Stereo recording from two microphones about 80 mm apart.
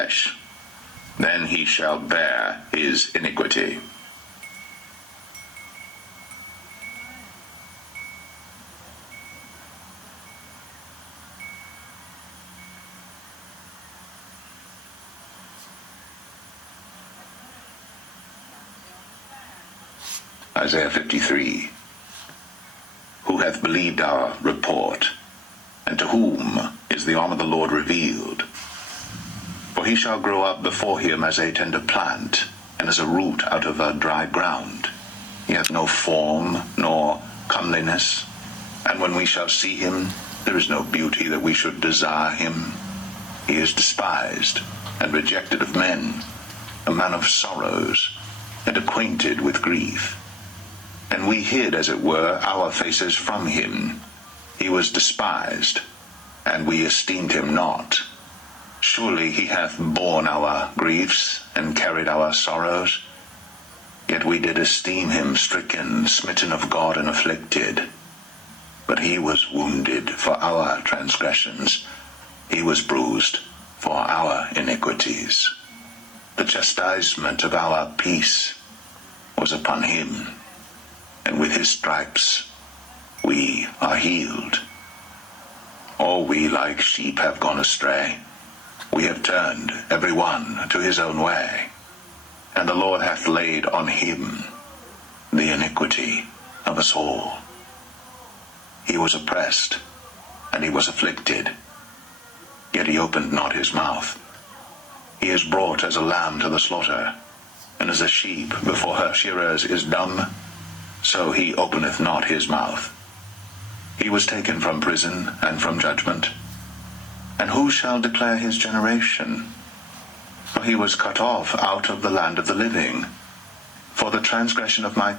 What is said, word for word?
flesh, then he shall bear his iniquity. Isaiah fifty-three. Who hath believed our report, and to whom is the arm of the Lord revealed? For he shall grow up before him as a tender plant, and as a root out of a dry ground. He hath no form, nor comeliness, and when we shall see him, there is no beauty that we should desire him. He is despised, and rejected of men, a man of sorrows, and acquainted with grief. And we hid, as it were, our faces from him. He was despised, and we esteemed him not. Surely he hath borne our griefs, and carried our sorrows. Yet we did esteem him stricken, smitten of God, and afflicted. But he was wounded for our transgressions, he was bruised for our iniquities. The chastisement of our peace was upon him, and with his stripes we are healed. All we like sheep have gone astray. We have turned every one to his own way, and the Lord hath laid on him the iniquity of us all. He was oppressed, and he was afflicted, yet he opened not his mouth. He is brought as a lamb to the slaughter, and as a sheep before her shearers is dumb, so he openeth not his mouth. He was taken from prison and from judgment. And who shall declare his generation? For he was cut off out of the land of the living. For the transgression of my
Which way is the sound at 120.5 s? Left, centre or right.
Left.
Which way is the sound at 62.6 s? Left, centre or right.
Left.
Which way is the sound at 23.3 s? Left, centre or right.
Left.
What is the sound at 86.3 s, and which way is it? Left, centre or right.
Speech, left.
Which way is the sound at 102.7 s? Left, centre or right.
Left.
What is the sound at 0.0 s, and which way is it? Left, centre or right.
Speech, left.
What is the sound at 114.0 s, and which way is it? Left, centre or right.
Speech, left.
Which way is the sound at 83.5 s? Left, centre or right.
Left.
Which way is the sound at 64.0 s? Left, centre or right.
Left.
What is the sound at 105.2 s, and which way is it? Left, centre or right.
Speech, left.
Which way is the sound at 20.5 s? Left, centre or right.
Left.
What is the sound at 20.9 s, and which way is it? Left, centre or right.
Speech, left.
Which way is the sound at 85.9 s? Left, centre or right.
Left.